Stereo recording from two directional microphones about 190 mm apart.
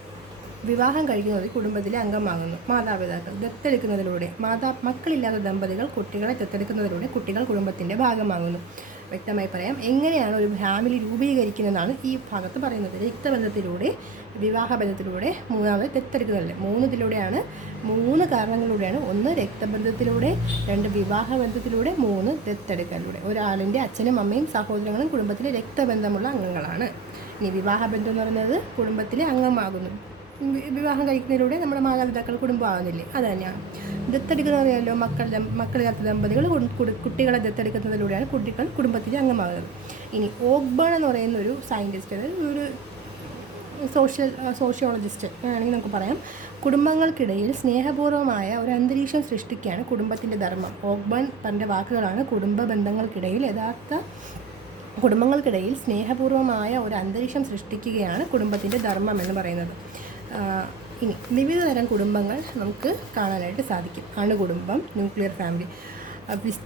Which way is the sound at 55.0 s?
40° right (ahead or behind).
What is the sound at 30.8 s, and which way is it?
A woman's voice, 50° right (ahead or behind).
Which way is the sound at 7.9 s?
40° right (ahead or behind).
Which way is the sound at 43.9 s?
45° right (ahead or behind).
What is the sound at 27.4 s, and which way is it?
A woman's voice, 45° right (ahead or behind).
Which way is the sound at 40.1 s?
40° right (ahead or behind).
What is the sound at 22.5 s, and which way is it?
A woman's voice, 40° right (ahead or behind).